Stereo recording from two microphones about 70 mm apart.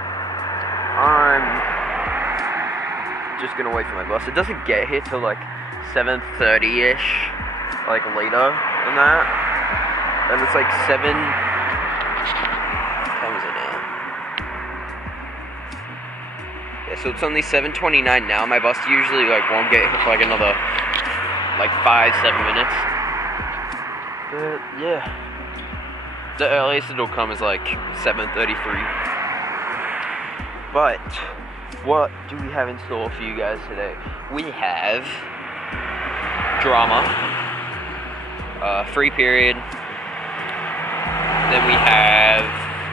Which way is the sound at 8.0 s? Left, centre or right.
Left.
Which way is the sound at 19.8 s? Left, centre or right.
Left.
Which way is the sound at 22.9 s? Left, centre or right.
Right.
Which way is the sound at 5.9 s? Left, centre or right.
Centre.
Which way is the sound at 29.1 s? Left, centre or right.
Right.